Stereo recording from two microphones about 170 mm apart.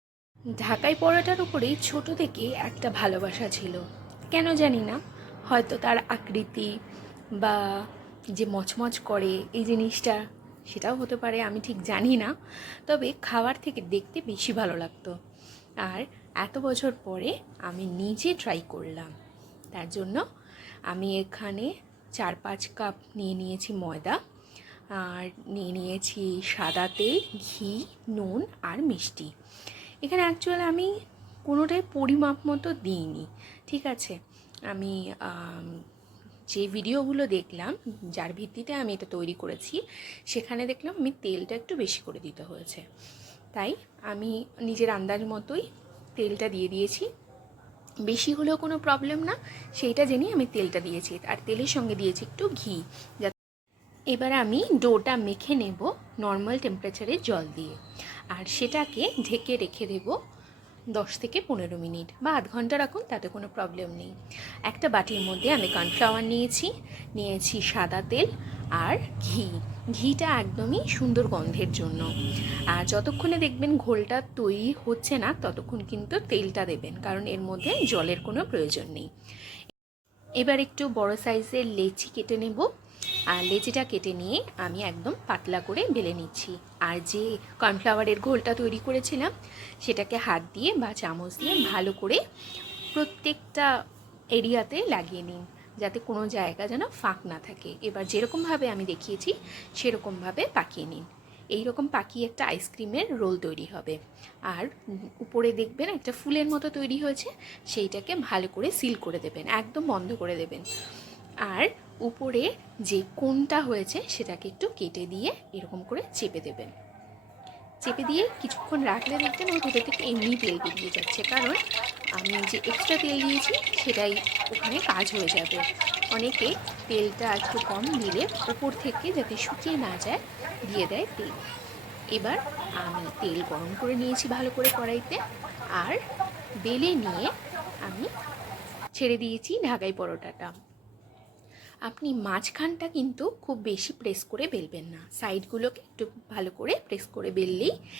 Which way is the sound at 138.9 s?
5° right (ahead or behind).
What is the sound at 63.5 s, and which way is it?
A woman's voice, 5° right (ahead or behind).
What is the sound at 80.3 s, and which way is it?
A woman's voice, 10° right (ahead or behind).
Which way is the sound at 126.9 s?
5° right (ahead or behind).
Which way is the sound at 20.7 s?
5° right (ahead or behind).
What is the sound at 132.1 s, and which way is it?
A woman's voice, 5° right (ahead or behind).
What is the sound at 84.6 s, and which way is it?
A woman's voice, 5° right (ahead or behind).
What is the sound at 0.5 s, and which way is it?
A woman's voice, 15° right (ahead or behind).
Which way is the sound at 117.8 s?
5° right (ahead or behind).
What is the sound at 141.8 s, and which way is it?
A woman's voice, 5° right (ahead or behind).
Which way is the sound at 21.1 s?
5° right (ahead or behind).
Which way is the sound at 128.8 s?
Centre (ahead or behind).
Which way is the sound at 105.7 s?
5° right (ahead or behind).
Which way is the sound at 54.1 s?
10° right (ahead or behind).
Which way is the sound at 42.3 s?
5° right (ahead or behind).